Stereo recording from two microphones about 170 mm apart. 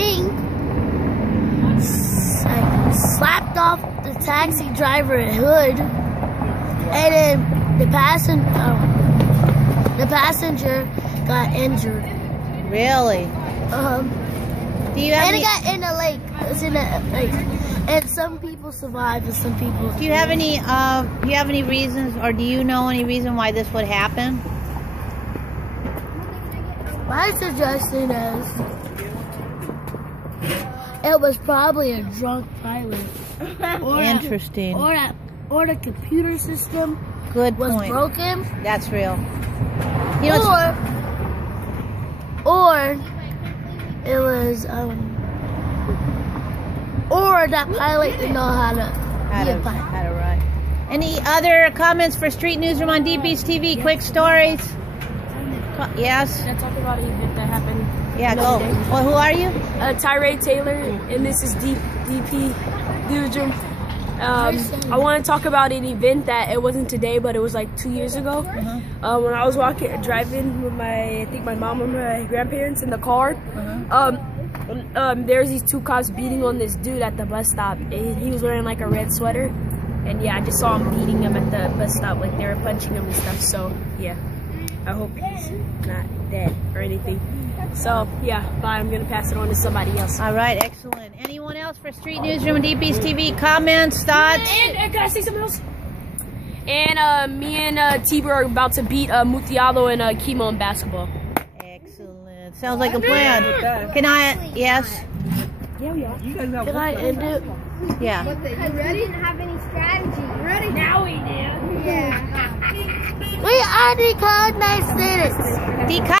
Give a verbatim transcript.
I slapped off the taxi driver hood, and then the passenger, oh, the passenger got injured. Really? Uh huh. Do you have and any... it got in a lake. It's in a lake, and some people survived, and some people. Do you have any? Uh, do you have any reasons, or do you know any reason why this would happen? My suggestion is it was probably a drunk pilot. Or Interesting. A, or a, or the computer system Good was point. broken. That's real. You know, or, or it was, um, or that pilot didn't know how to how to, how to ride. Any other comments for Street Newsroom on Deep Beach T V? Quick stories. Yes. Can I talk about an event that happened? Yeah, go. Well, who are you? Uh, Tyree Taylor, and this is D P Newsroom. Um, I want to talk about an event that it wasn't today, but it was like two years ago. Uh-huh. uh, when I was walking, driving with my, I think my mom and my grandparents in the car. Uh-huh. um, um, there's these two cops beating on this dude at the bus stop. And he was wearing like a red sweater, and yeah, I just saw him beating him at the bus stop, like they were punching him and stuff. So yeah. I hope he's not dead or anything. So, yeah, bye. I'm going to pass it on to somebody else. All right, excellent. Anyone else for Street Newsroom and Deep Beach T V? Comments, thoughts? And, and can I say something else? And uh, me and uh, Tiber are about to beat uh, Mutialo and uh, Chemo in basketball. Excellent. Sounds like a plan. Can I? Yes? Yeah, we are. Can I end it? Yeah. You didn't have any strategy. Ready? Now we do. Yeah. Wait, I decode my students.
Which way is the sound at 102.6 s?
10° right (ahead or behind).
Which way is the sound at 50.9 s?
Centre (ahead or behind).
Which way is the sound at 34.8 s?
55° left (ahead or behind).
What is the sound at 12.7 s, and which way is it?
A woman's voice, 5° right (ahead or behind).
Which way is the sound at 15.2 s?
5° left (ahead or behind).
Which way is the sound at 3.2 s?
Centre (ahead or behind).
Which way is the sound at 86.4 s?
15° left (ahead or behind).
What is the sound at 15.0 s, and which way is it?
A child's voice, 5° right (ahead or behind).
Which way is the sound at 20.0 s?
5° right (ahead or behind).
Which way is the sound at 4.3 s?
Centre (ahead or behind).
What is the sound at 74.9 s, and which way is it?
A woman's voice, centre (ahead or behind).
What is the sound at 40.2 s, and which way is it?
Speech, centre (ahead or behind).